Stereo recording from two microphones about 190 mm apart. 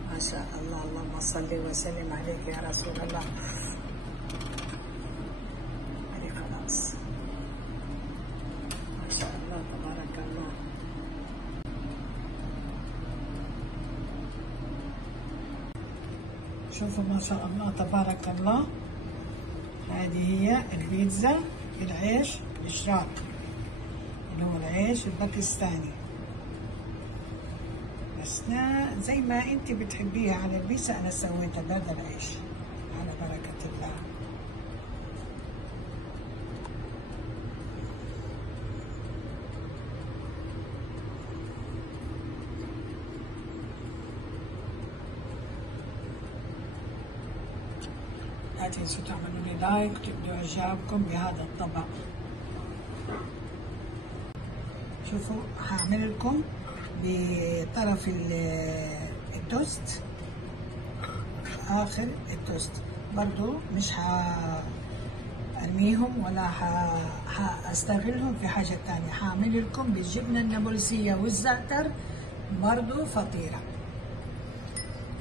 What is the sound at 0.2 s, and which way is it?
A woman's voice, 15° right (ahead or behind).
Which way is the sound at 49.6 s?
30° left (ahead or behind).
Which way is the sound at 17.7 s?
40° left (ahead or behind).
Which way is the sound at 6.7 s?
10° right (ahead or behind).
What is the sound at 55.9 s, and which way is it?
Speech, 35° left (ahead or behind).